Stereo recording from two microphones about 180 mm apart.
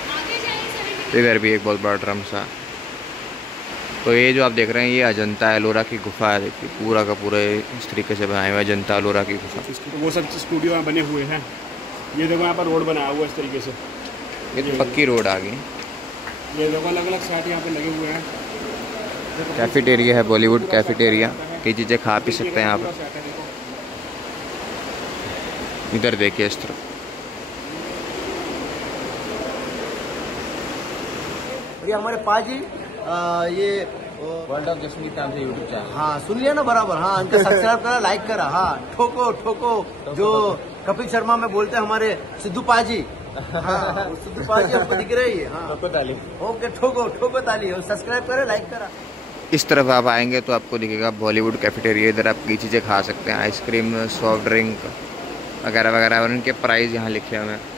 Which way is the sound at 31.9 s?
10° left (ahead or behind).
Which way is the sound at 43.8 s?
30° left (ahead or behind).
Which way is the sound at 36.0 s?
5° left (ahead or behind).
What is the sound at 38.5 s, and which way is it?
A man's voice, 5° left (ahead or behind).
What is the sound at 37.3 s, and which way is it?
A man's voice, 20° right (ahead or behind).